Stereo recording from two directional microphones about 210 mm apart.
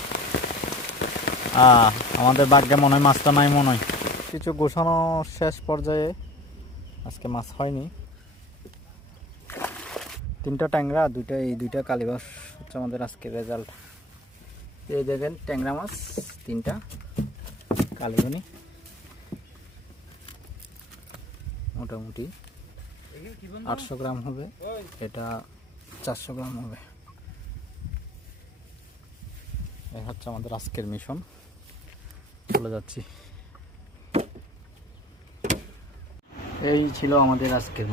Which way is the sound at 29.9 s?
20° left (ahead or behind).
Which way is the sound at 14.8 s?
10° left (ahead or behind).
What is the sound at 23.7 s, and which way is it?
Speech, 20° left (ahead or behind).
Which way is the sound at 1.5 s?
25° left (ahead or behind).